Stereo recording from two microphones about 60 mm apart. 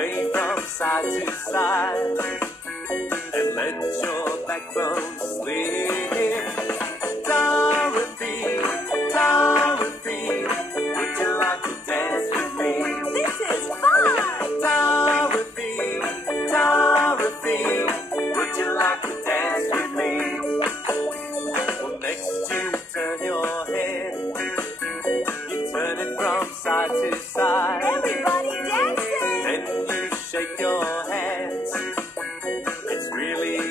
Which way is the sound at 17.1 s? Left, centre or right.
Left.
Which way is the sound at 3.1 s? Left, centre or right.
Left.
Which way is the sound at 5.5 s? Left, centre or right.
Left.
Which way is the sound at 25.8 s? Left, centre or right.
Left.